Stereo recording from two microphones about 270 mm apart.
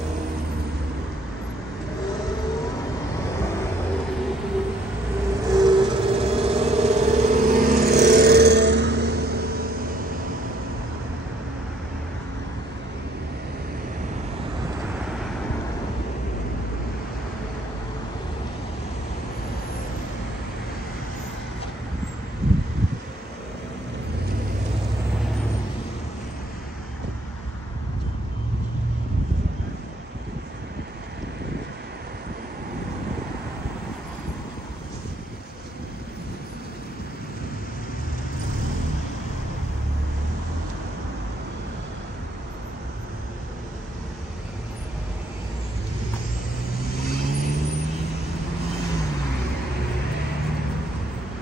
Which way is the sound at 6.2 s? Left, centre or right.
Right.